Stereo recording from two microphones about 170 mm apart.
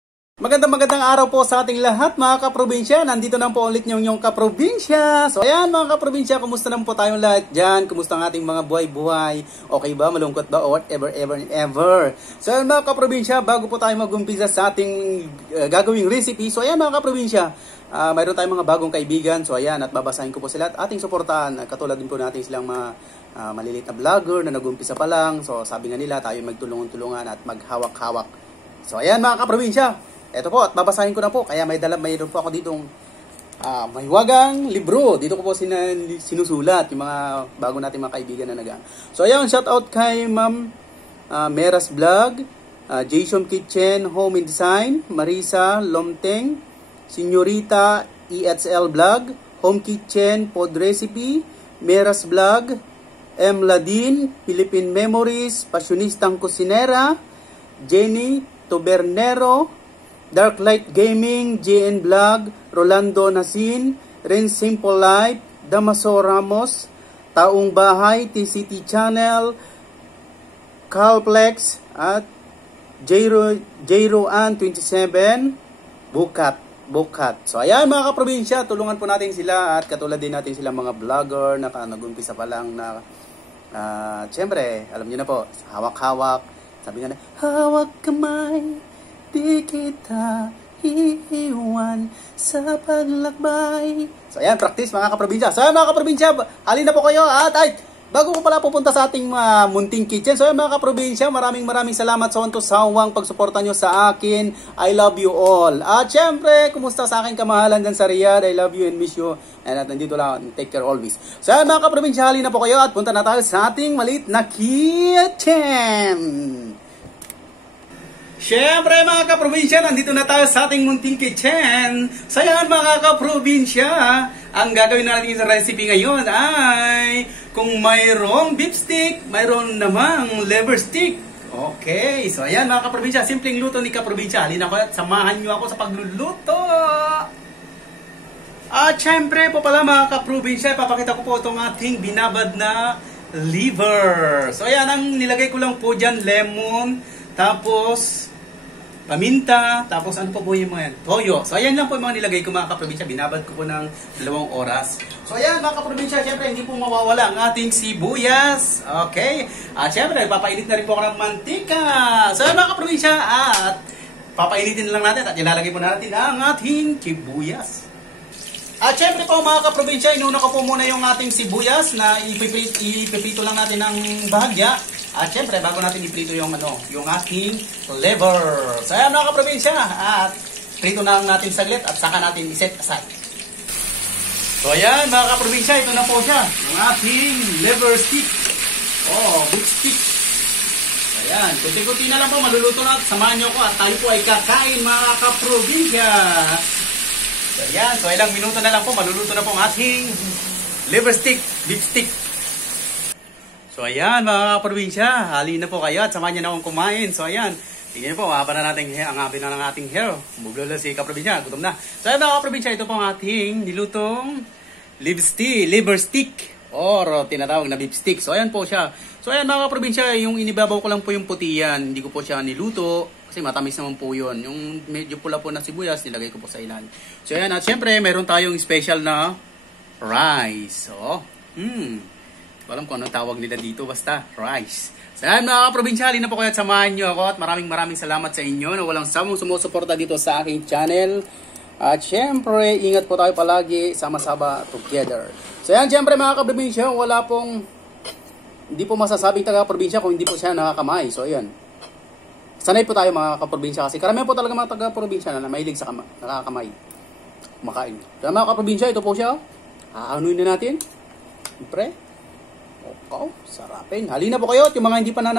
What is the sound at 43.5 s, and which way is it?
Speech, 25° right (ahead or behind).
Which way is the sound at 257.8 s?
5° right (ahead or behind).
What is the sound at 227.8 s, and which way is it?
Speech, 5° right (ahead or behind).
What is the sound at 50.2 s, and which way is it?
Speech, centre (ahead or behind).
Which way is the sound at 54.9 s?
Centre (ahead or behind).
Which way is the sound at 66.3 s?
5° left (ahead or behind).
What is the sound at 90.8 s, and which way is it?
Humming, 25° right (ahead or behind).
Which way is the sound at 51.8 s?
Centre (ahead or behind).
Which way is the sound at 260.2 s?
Centre (ahead or behind).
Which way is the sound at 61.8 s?
5° left (ahead or behind).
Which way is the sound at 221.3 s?
5° right (ahead or behind).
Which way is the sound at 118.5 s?
5° left (ahead or behind).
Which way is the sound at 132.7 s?
10° left (ahead or behind).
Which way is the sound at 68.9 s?
5° left (ahead or behind).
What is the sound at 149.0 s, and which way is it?
A man's voice, centre (ahead or behind).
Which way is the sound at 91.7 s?
5° right (ahead or behind).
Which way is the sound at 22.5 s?
Centre (ahead or behind).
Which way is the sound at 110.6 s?
5° left (ahead or behind).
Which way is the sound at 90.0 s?
Centre (ahead or behind).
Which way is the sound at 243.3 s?
Centre (ahead or behind).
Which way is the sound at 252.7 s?
Centre (ahead or behind).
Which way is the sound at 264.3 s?
Centre (ahead or behind).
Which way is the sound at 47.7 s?
Centre (ahead or behind).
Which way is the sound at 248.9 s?
Centre (ahead or behind).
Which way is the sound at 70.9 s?
5° left (ahead or behind).